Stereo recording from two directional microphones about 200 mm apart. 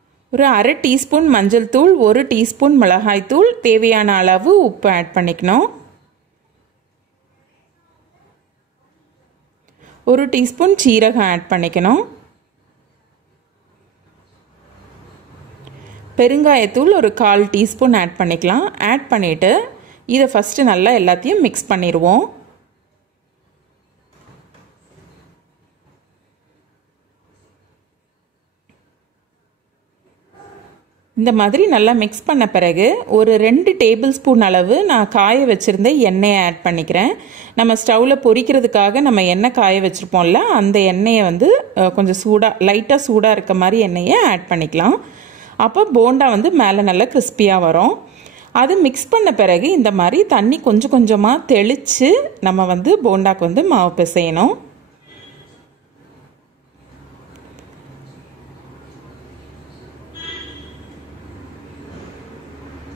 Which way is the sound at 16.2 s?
40° right (ahead or behind).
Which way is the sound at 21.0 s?
40° right (ahead or behind).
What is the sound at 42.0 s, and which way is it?
Speech, 40° right (ahead or behind).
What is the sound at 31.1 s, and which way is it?
A woman's voice, 35° right (ahead or behind).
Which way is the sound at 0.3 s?
45° right (ahead or behind).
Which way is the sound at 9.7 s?
40° right (ahead or behind).